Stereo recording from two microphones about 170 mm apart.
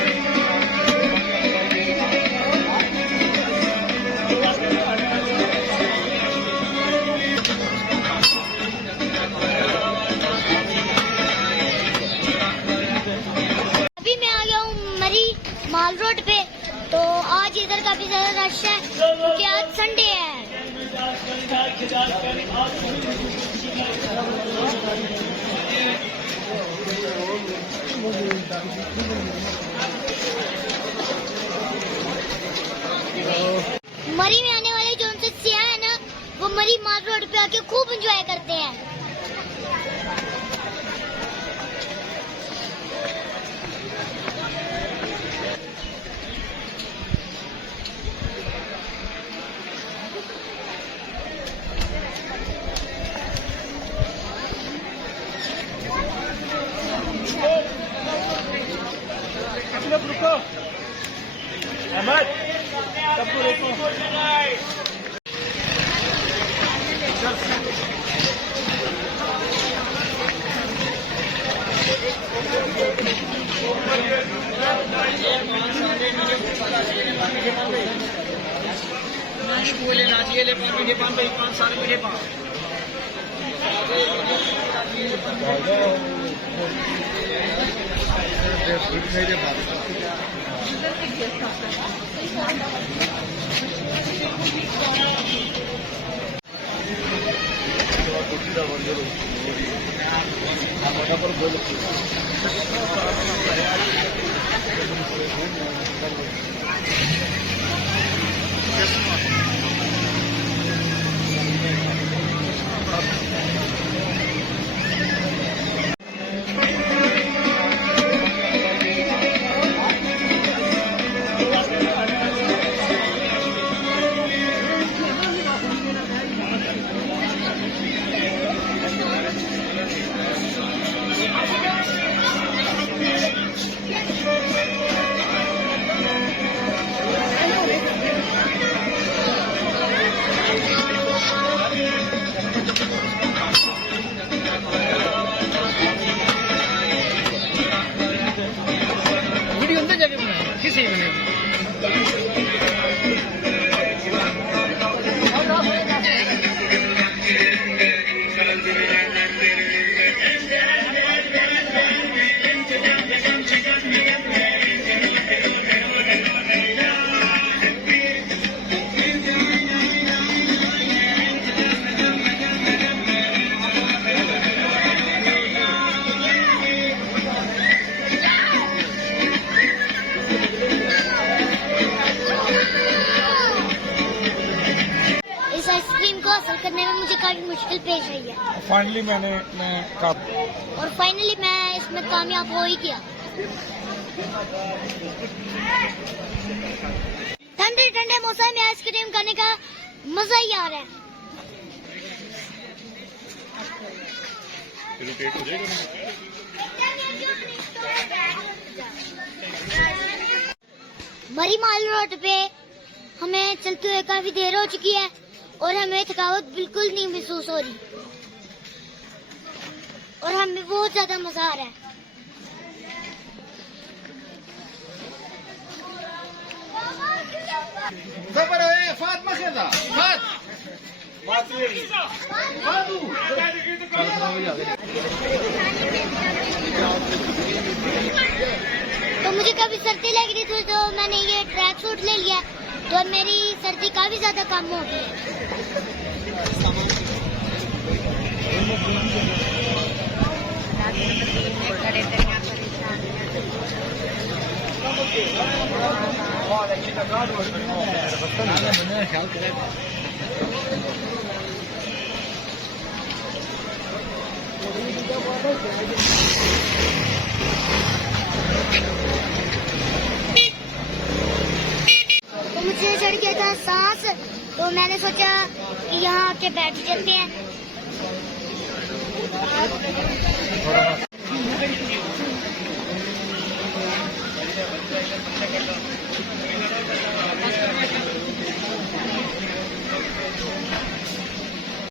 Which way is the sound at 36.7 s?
Centre (ahead or behind).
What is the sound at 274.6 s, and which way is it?
A child's voice, 15° right (ahead or behind).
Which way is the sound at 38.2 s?
Centre (ahead or behind).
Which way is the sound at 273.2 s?
15° right (ahead or behind).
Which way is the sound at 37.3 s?
25° right (ahead or behind).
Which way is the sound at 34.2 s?
30° right (ahead or behind).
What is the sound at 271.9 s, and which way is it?
Vehicle, 55° right (ahead or behind).